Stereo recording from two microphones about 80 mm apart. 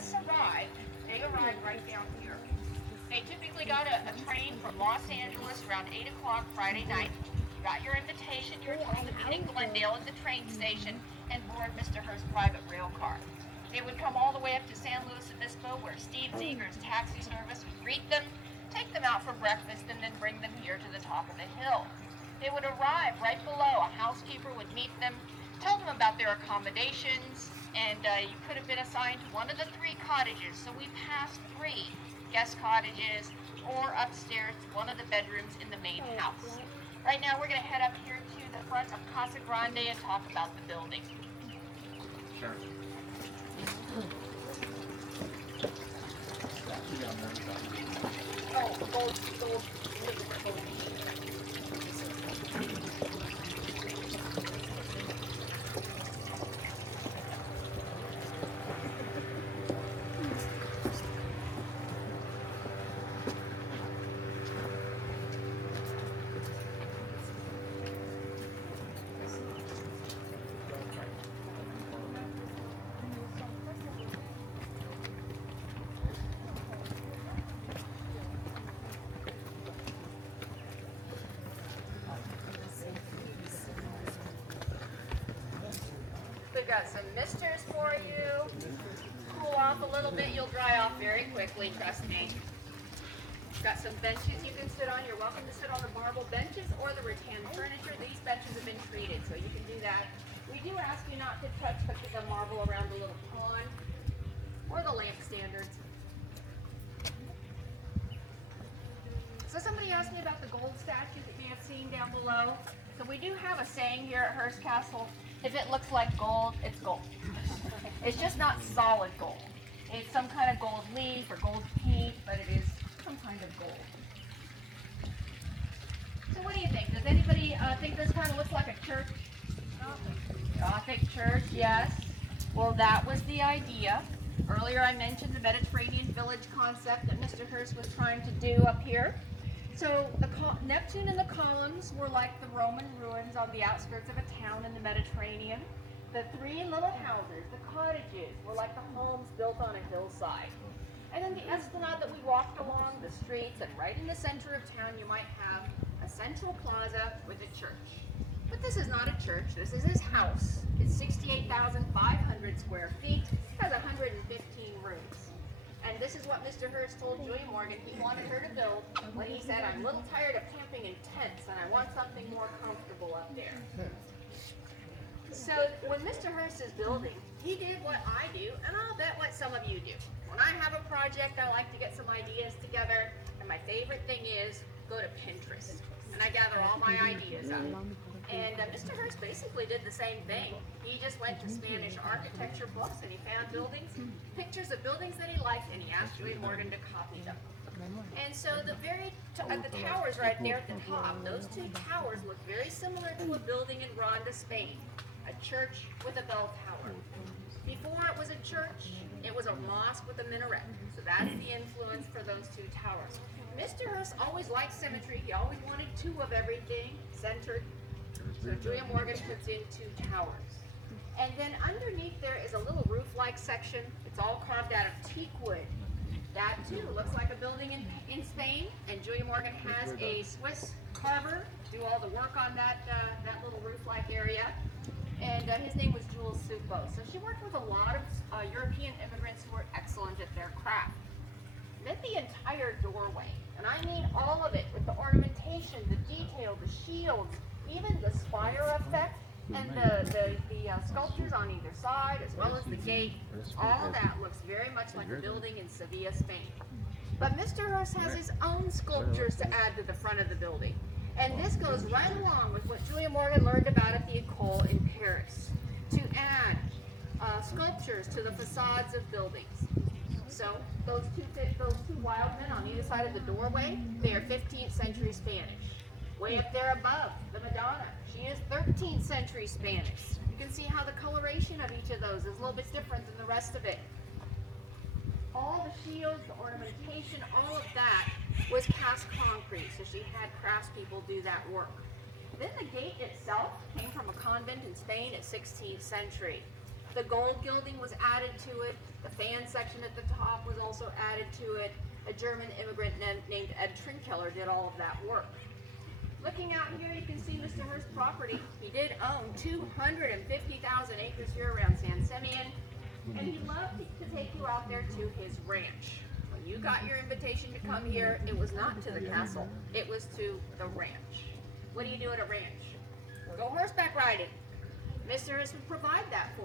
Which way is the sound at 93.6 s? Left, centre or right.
Right.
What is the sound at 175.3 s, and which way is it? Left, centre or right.
A woman's voice, right.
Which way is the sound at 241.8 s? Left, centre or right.
Centre.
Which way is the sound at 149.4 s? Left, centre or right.
Right.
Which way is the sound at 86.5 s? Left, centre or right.
Right.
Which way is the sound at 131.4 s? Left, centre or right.
Centre.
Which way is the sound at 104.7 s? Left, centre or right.
Right.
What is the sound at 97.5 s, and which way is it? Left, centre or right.
A woman's voice, right.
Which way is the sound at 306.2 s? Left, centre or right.
Right.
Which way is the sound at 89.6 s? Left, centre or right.
Right.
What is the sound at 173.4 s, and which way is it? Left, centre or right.
A woman's voice, right.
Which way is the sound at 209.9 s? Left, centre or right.
Right.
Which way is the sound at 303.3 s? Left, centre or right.
Right.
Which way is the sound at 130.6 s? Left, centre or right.
Right.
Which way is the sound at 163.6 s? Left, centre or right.
Right.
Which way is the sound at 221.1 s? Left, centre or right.
Right.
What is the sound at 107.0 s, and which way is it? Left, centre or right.
Vehicle, left.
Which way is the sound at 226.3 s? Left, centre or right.
Right.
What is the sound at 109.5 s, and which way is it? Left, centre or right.
A woman's voice, right.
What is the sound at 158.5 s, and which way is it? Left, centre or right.
Speech, right.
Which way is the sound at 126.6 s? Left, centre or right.
Centre.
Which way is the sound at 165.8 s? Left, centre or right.
Right.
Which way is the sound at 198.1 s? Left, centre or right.
Right.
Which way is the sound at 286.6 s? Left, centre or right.
Right.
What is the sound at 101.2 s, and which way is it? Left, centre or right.
A woman's voice, right.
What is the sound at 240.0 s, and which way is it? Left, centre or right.
A child's voice, right.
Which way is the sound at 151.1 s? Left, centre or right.
Right.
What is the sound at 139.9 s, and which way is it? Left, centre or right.
A woman's voice, right.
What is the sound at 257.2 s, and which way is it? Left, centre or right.
A woman's voice, right.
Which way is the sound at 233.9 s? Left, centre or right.
Right.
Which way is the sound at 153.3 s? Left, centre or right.
Right.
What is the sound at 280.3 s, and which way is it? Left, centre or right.
A woman's voice, right.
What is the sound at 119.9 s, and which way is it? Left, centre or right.
A woman's voice, centre.